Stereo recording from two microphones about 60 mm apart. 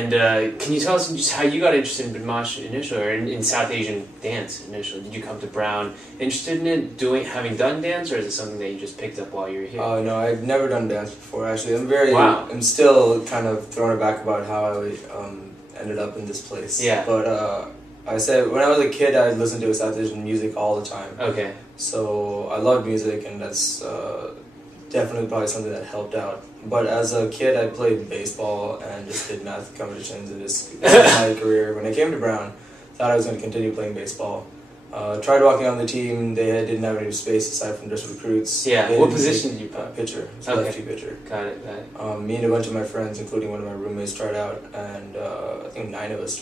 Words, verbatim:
And uh, can you tell us just how you got interested in Benmach initially, or in, in South Asian dance initially? Did you come to Brown interested in it, doing, having done dance, or is it something that you just picked up while you were here? Oh uh, no, I've never done dance before. Actually, I'm very, wow. I'm still kind of thrown aback about how I um, ended up in this place. Yeah. But uh, I said when I was a kid, I listened to South Asian music all the time. Okay. So I loved music, and that's uh, definitely probably something that helped out. But as a kid, I played baseball and just did math competitions, and just my career. When I came to Brown, thought I was going to continue playing baseball. Uh, tried walking on the team. They had, didn't have any space aside from just recruits. Yeah. They what position did you play? Uh, pitcher. So okay. Lefty pitcher. Got it. Got it. Um, me and a bunch of my friends, including one of my roommates, tried out, and uh, I think nine of us.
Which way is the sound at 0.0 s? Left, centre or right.
Centre.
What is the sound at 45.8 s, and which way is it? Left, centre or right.
Speech, centre.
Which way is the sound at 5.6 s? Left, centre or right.
Centre.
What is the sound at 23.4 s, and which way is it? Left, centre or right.
A man's voice, centre.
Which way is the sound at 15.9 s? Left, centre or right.
Centre.